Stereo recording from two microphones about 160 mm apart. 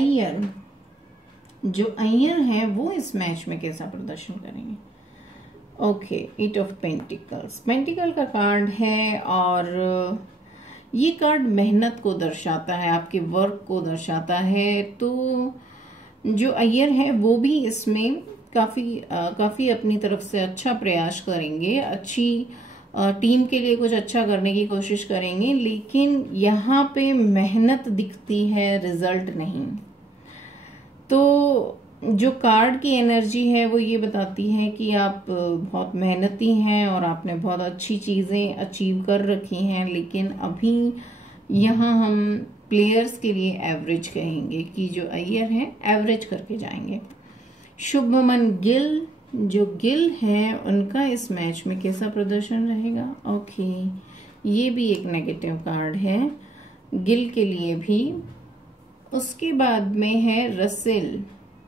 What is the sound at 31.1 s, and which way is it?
A woman's voice, 45° left (ahead or behind).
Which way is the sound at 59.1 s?
50° left (ahead or behind).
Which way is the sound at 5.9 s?
45° left (ahead or behind).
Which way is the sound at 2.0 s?
45° left (ahead or behind).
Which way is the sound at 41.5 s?
45° left (ahead or behind).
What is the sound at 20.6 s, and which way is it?
A woman's voice, 45° left (ahead or behind).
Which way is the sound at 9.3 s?
45° left (ahead or behind).